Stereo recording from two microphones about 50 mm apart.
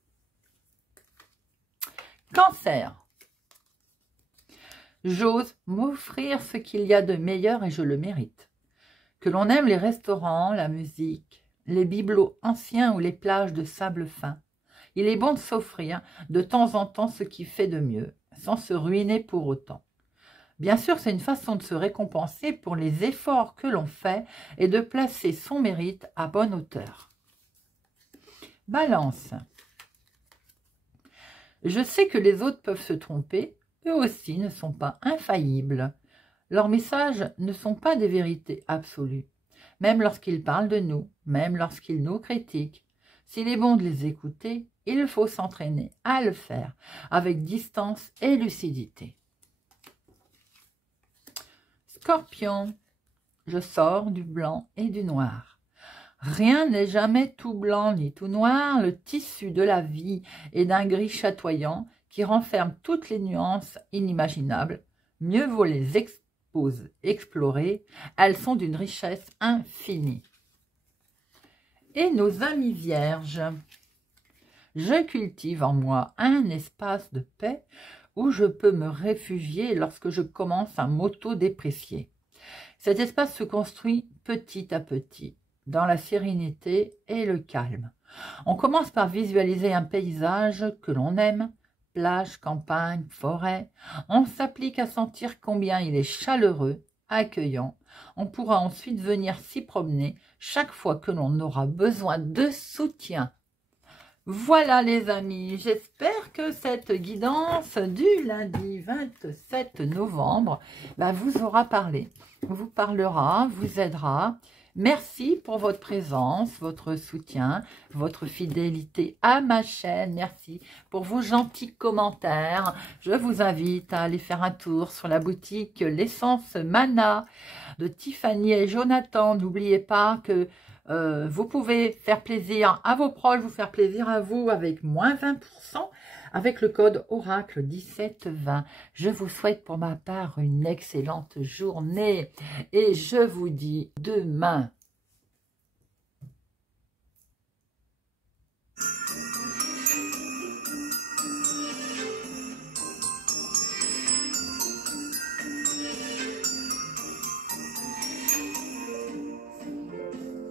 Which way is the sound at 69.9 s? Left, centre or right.
Right.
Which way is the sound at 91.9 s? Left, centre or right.
Centre.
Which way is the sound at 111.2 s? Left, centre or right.
Right.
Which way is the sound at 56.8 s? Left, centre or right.
Right.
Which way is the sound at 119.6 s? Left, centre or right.
Right.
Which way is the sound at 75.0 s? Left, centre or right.
Right.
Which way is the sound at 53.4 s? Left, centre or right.
Right.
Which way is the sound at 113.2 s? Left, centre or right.
Right.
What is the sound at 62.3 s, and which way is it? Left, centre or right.
Speech, right.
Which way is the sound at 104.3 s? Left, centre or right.
Centre.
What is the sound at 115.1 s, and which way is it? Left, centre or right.
Speech, centre.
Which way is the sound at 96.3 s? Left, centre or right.
Centre.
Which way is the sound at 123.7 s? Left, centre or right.
Centre.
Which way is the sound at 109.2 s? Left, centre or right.
Left.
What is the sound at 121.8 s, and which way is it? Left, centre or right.
A woman's voice, right.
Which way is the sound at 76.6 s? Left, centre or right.
Centre.